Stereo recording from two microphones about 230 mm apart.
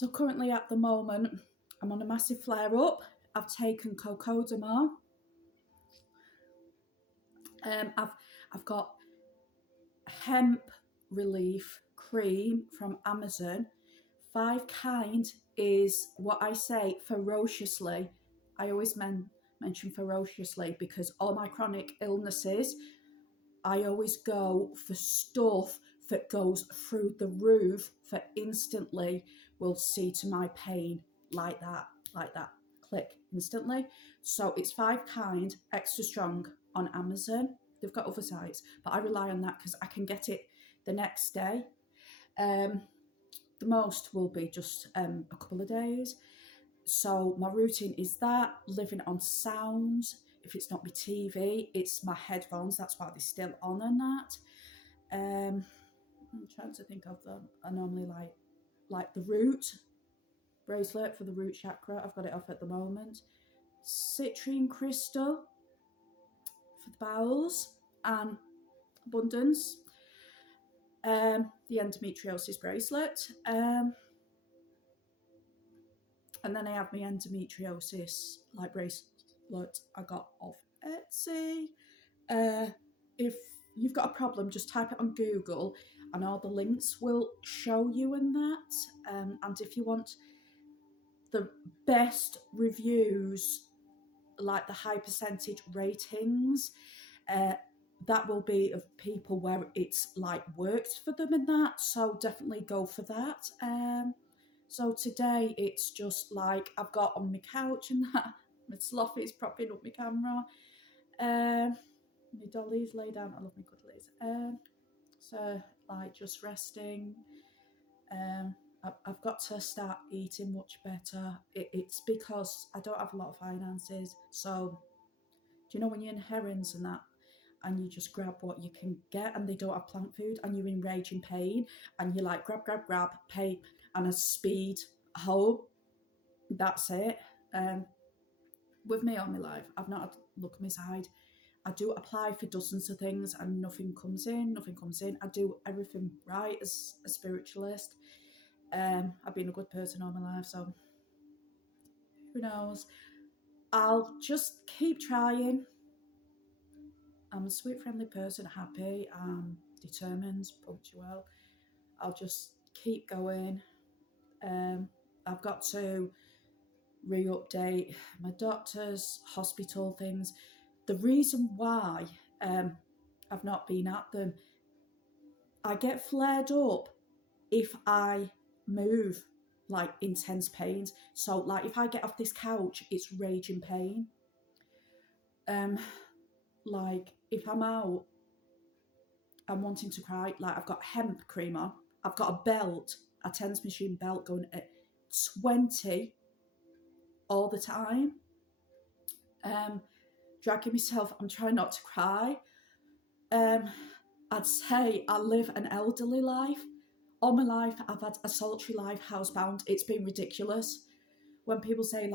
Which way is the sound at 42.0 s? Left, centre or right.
Left.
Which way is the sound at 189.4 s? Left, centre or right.
Left.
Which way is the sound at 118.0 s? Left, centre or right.
Left.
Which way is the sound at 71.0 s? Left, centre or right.
Left.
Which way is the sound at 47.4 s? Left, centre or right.
Centre.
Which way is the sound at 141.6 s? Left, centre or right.
Left.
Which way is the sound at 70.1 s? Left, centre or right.
Left.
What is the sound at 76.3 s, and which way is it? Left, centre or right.
Speech, left.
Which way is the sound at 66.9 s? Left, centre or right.
Left.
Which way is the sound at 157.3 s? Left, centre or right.
Left.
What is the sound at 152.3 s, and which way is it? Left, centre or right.
Speech, left.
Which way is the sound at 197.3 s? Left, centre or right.
Centre.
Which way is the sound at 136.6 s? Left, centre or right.
Centre.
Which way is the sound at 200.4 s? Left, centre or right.
Left.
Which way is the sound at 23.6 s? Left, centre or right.
Left.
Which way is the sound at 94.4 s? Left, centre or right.
Left.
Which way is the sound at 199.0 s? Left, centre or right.
Left.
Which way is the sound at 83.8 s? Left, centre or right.
Centre.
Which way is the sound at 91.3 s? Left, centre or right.
Left.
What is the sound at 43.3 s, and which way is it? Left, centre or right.
Speech, left.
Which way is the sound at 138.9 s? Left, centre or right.
Left.